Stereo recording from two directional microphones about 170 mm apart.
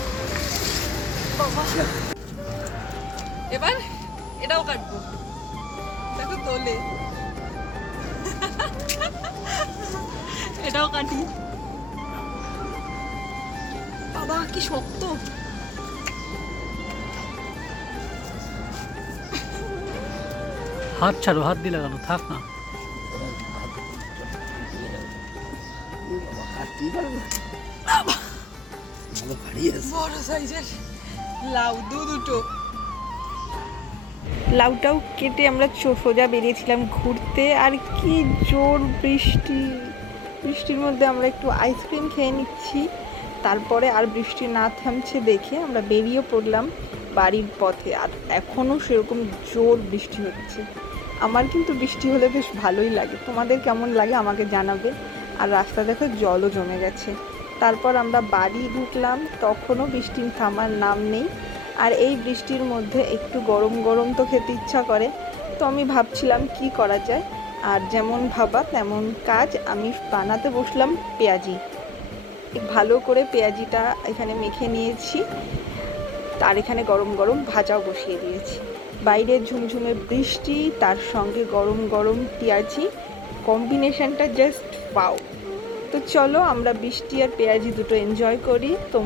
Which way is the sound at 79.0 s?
20° left (ahead or behind).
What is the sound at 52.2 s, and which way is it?
Speech, 20° left (ahead or behind).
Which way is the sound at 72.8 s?
25° left (ahead or behind).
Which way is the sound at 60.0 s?
25° left (ahead or behind).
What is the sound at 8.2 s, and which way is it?
Music, 10° left (ahead or behind).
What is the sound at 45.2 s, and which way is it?
Speech, 25° left (ahead or behind).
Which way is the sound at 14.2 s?
5° right (ahead or behind).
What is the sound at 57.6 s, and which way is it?
Speech, 30° left (ahead or behind).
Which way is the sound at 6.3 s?
10° left (ahead or behind).